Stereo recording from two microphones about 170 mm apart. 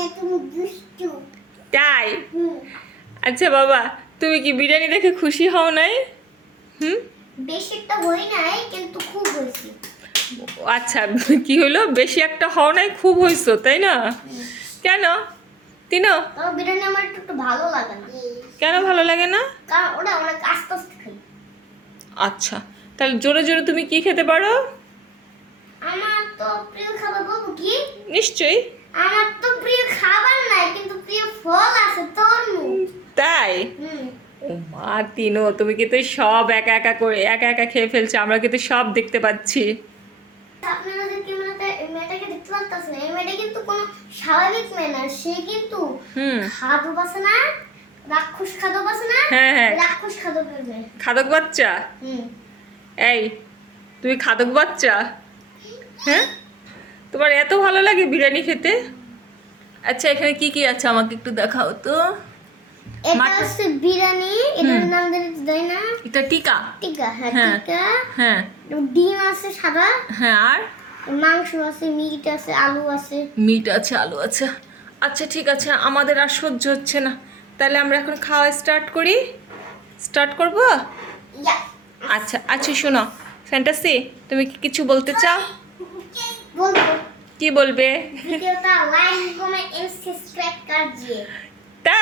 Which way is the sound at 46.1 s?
Centre (ahead or behind).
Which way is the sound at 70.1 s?
15° right (ahead or behind).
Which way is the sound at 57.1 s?
Centre (ahead or behind).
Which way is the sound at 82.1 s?
Centre (ahead or behind).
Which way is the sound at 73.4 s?
10° right (ahead or behind).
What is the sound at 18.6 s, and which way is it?
A woman's voice, 5° right (ahead or behind).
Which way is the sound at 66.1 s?
20° right (ahead or behind).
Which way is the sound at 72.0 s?
50° left (ahead or behind).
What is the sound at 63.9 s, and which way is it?
Child singing, 45° left (ahead or behind).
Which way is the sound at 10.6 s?
5° right (ahead or behind).